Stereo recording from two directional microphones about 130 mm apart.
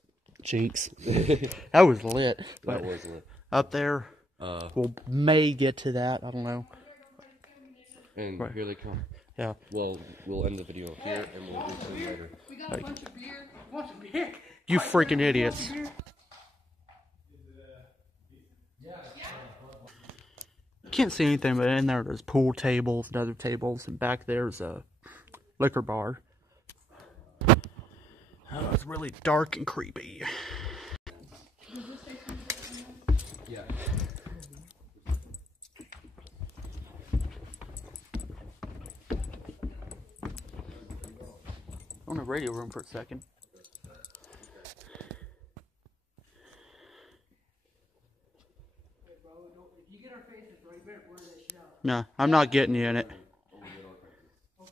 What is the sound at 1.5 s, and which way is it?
Speech, centre (ahead or behind).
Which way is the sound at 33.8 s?
Centre (ahead or behind).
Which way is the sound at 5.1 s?
35° right (ahead or behind).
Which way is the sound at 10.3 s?
65° right (ahead or behind).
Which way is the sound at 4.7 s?
15° right (ahead or behind).